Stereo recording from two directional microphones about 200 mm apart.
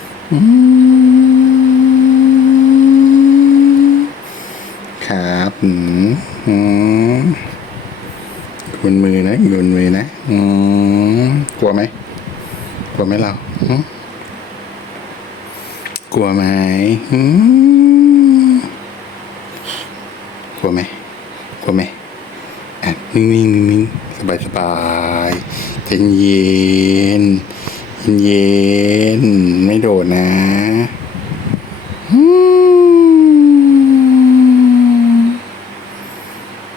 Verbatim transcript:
ครับอืมอืมบนมือนะบนมือนะอืมกลัวไหมกลัวไหมเรากลัวไหมอืมกลัวไหมกลัวไหมอ่ะนิ่งนิ่งนิ่งสบายสบายใจเย็นเย็นไม่โดดนะ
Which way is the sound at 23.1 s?
45° left (ahead or behind).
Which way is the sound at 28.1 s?
45° left (ahead or behind).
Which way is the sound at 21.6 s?
40° left (ahead or behind).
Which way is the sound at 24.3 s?
35° left (ahead or behind).